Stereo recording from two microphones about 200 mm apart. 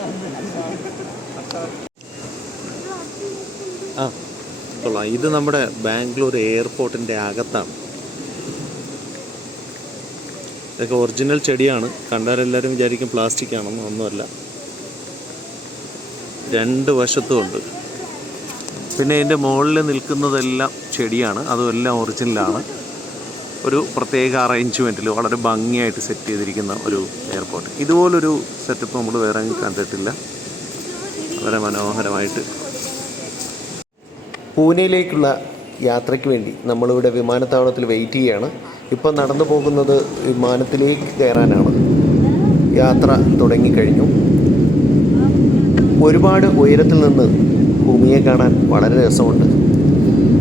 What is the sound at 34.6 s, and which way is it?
A man's voice, 20° left (ahead or behind).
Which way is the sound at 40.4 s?
15° left (ahead or behind).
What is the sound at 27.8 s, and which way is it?
Speech, 10° right (ahead or behind).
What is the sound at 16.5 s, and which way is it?
Speech, 25° right (ahead or behind).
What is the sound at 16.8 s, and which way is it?
Speech, 25° right (ahead or behind).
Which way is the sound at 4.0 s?
20° right (ahead or behind).